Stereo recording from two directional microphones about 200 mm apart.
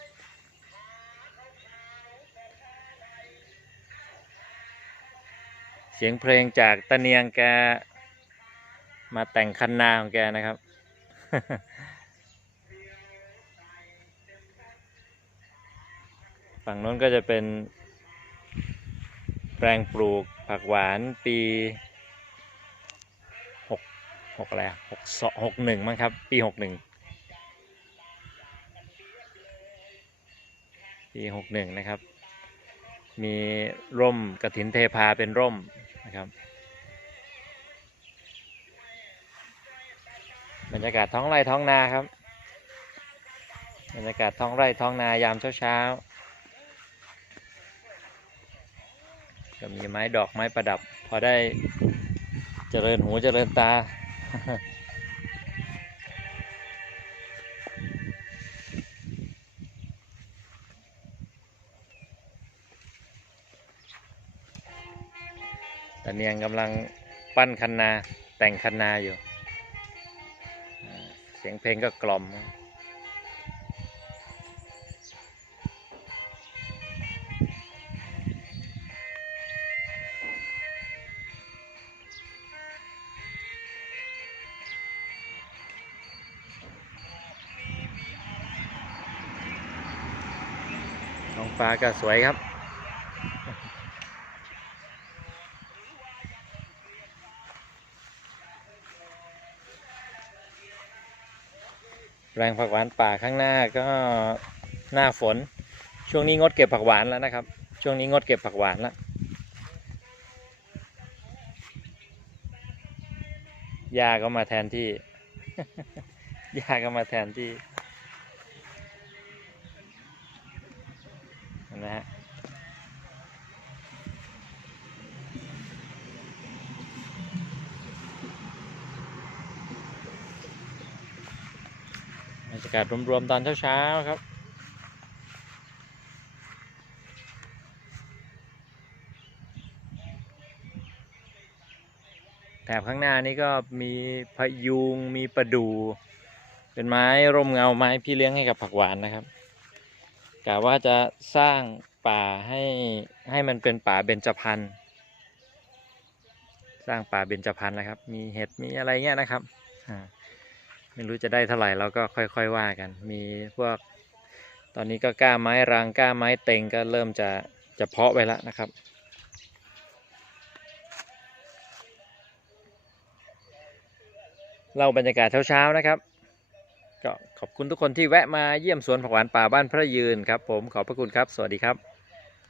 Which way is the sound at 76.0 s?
25° left (ahead or behind).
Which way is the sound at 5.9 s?
25° left (ahead or behind).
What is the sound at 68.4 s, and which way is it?
Speech, 15° left (ahead or behind).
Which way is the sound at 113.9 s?
15° left (ahead or behind).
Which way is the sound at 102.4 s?
15° left (ahead or behind).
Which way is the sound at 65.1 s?
25° left (ahead or behind).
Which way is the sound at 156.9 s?
10° left (ahead or behind).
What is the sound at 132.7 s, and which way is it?
Speech, 20° left (ahead or behind).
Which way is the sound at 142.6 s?
15° left (ahead or behind).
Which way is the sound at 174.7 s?
10° left (ahead or behind).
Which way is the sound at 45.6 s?
15° left (ahead or behind).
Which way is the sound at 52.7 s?
20° left (ahead or behind).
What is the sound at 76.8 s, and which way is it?
Vehicle, 30° left (ahead or behind).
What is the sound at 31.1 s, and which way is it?
Speech, 15° left (ahead or behind).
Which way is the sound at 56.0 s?
40° left (ahead or behind).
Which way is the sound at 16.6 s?
5° right (ahead or behind).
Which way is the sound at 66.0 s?
15° left (ahead or behind).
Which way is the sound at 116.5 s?
15° left (ahead or behind).